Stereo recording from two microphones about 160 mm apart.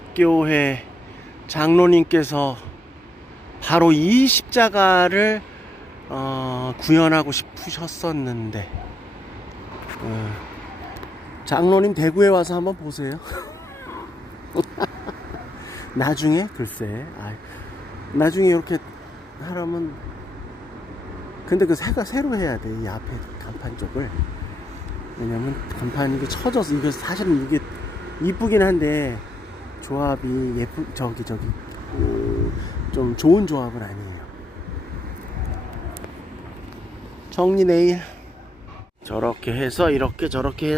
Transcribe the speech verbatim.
교회 장로님께서 바로 이 십자가를 어, 구현하고 싶으셨었는데 어, 장로님 대구에 와서 한번 보세요. 나중에 글쎄 아, 나중에 이렇게 하려면 근데 그 새가 새로 해야 돼. 이 앞에 간판 쪽을. 왜냐면 간판이 이게 쳐져서 이게 사실은 이게 이쁘긴 한데 조합이 예쁘 저기 저기 좀 좋은 조합은 아니에요. 정리 내일. 저렇게 해서 이렇게 저렇게 해서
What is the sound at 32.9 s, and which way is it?
Speech, 30° left (ahead or behind).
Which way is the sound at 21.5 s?
20° left (ahead or behind).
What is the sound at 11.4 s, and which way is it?
Speech, 25° left (ahead or behind).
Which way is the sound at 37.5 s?
20° left (ahead or behind).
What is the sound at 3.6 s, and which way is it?
Speech, 10° left (ahead or behind).